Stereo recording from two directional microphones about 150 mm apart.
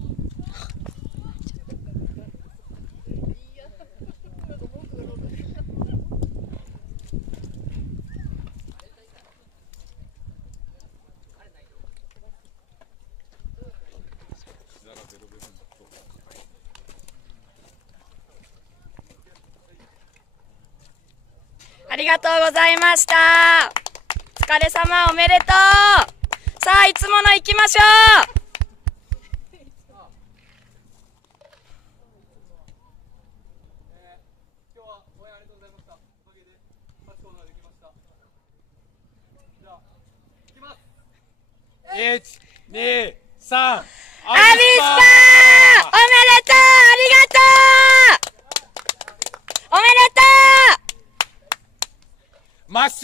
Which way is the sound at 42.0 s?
30° left (ahead or behind).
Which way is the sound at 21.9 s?
Centre (ahead or behind).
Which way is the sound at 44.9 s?
5° right (ahead or behind).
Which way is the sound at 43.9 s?
5° right (ahead or behind).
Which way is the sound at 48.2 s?
30° left (ahead or behind).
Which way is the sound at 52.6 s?
25° left (ahead or behind).